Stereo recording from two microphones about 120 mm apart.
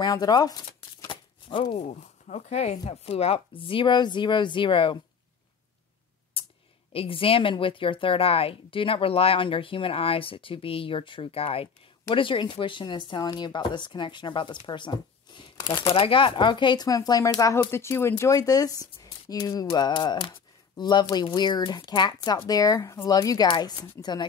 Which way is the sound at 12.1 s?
45° left (ahead or behind).